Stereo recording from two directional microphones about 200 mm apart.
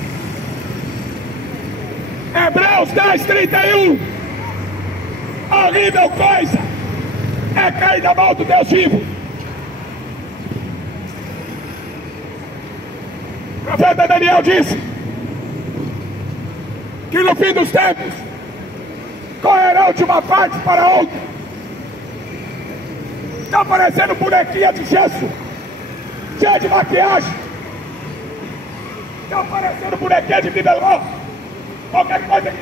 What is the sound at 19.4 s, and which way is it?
Speech, 15° right (ahead or behind).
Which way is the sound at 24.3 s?
15° right (ahead or behind).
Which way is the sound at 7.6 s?
30° right (ahead or behind).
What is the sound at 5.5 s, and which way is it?
Speech, 35° right (ahead or behind).